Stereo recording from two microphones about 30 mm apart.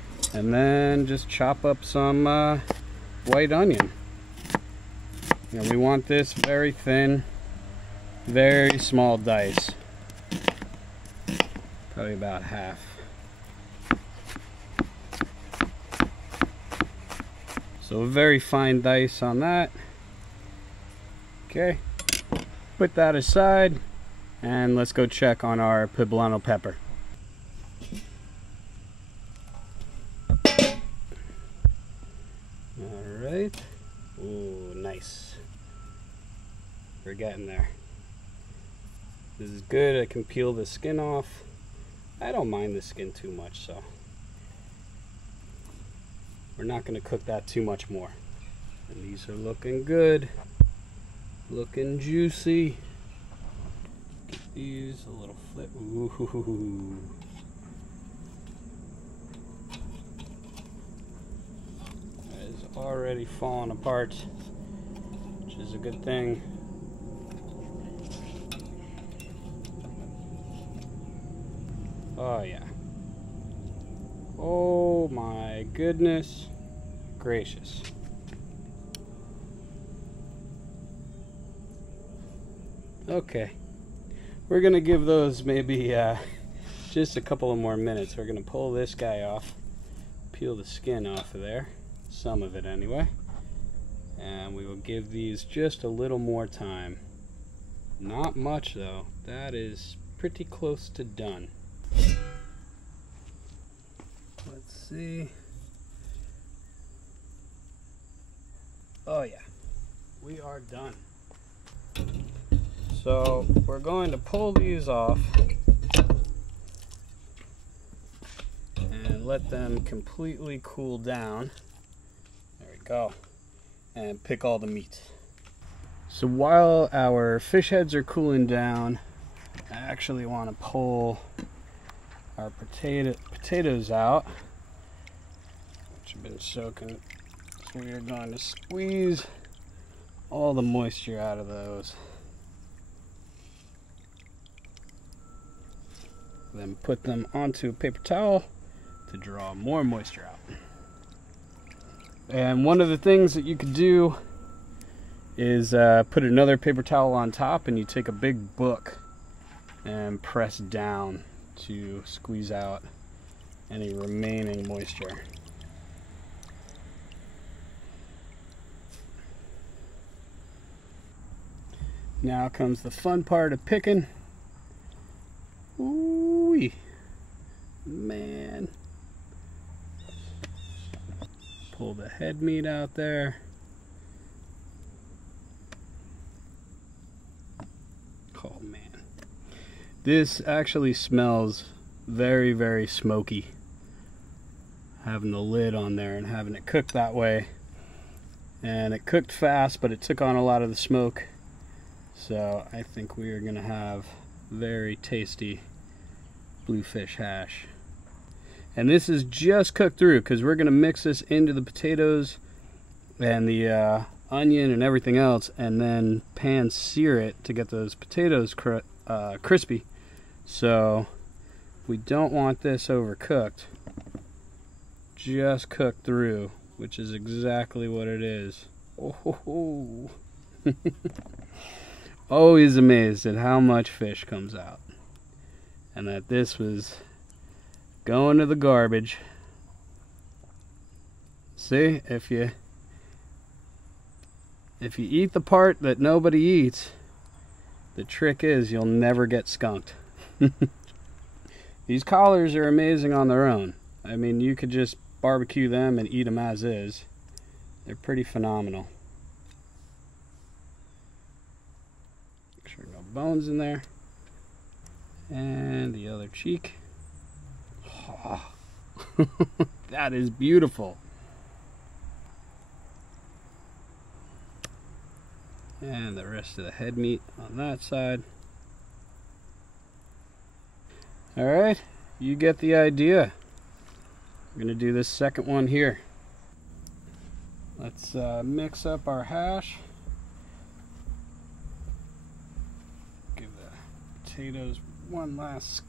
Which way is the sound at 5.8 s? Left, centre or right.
Right.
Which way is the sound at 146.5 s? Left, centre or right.
Right.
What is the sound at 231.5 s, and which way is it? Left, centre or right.
Speech, right.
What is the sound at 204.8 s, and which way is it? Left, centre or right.
Speech, right.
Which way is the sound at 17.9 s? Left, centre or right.
Right.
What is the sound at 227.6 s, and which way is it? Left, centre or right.
Speech, right.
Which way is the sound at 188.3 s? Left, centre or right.
Right.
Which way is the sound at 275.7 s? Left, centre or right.
Right.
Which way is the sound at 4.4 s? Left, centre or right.
Centre.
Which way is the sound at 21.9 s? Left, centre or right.
Centre.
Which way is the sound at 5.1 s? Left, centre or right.
Centre.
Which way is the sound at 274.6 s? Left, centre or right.
Right.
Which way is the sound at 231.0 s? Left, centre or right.
Right.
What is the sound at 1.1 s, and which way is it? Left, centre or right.
Speech, right.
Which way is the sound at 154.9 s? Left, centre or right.
Right.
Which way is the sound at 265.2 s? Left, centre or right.
Right.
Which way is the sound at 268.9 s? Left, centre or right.
Right.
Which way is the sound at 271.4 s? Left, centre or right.
Centre.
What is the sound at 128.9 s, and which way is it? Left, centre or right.
Speech, right.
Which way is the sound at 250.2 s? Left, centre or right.
Right.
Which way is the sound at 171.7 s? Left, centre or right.
Right.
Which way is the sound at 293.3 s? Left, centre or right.
Right.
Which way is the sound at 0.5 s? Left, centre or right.
Right.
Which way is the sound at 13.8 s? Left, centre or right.
Centre.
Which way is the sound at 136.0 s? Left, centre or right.
Right.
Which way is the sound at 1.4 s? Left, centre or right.
Right.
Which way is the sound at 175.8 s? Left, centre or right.
Right.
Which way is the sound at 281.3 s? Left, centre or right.
Right.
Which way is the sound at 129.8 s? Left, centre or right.
Right.